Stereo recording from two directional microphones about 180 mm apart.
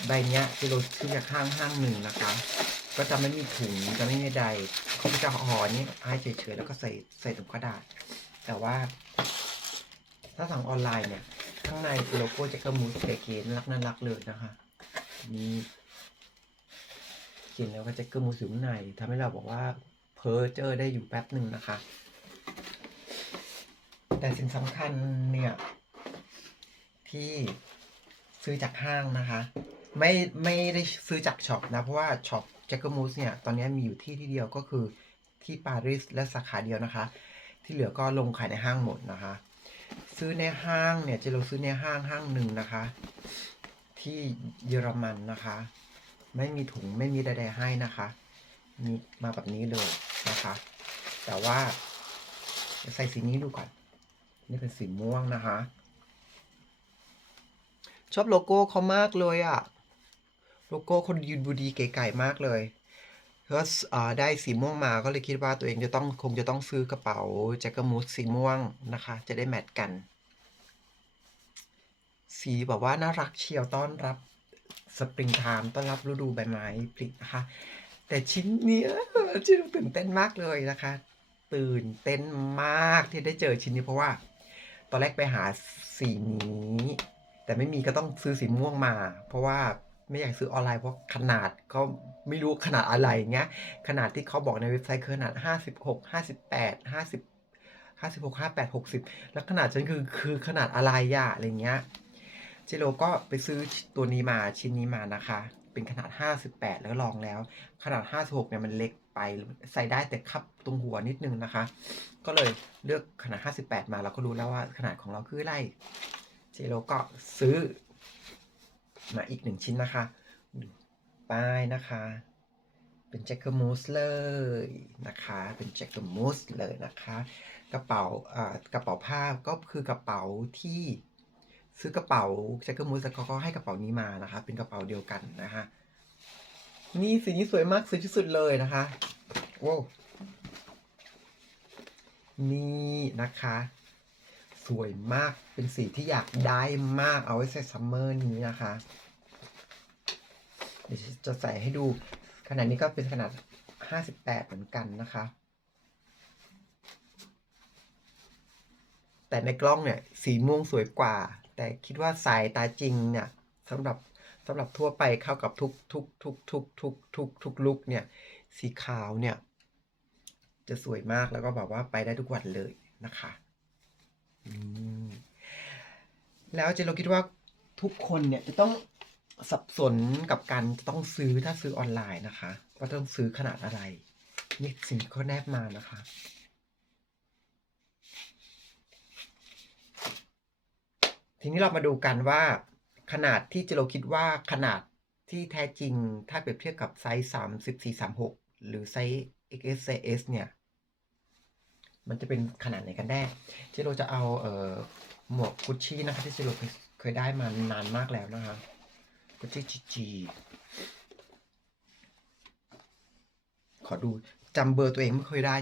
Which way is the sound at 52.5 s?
25° left (ahead or behind).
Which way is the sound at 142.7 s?
10° right (ahead or behind).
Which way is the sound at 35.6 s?
10° right (ahead or behind).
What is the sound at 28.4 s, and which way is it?
Speech, 10° right (ahead or behind).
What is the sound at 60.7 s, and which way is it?
Speech, centre (ahead or behind).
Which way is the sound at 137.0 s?
10° right (ahead or behind).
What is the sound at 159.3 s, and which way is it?
Speech, 10° right (ahead or behind).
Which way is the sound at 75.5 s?
10° right (ahead or behind).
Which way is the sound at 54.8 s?
15° right (ahead or behind).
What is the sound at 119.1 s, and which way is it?
Speech, 15° right (ahead or behind).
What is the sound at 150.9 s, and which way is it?
Speech, 15° right (ahead or behind).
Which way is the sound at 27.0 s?
10° right (ahead or behind).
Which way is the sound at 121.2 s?
10° right (ahead or behind).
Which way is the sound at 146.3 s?
10° right (ahead or behind).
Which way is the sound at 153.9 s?
15° right (ahead or behind).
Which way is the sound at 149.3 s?
Centre (ahead or behind).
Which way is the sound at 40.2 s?
10° right (ahead or behind).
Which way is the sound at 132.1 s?
10° right (ahead or behind).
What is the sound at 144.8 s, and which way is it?
Speech, 15° right (ahead or behind).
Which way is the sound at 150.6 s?
10° left (ahead or behind).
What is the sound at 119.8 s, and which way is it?
Speech, 10° right (ahead or behind).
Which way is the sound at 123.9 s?
15° right (ahead or behind).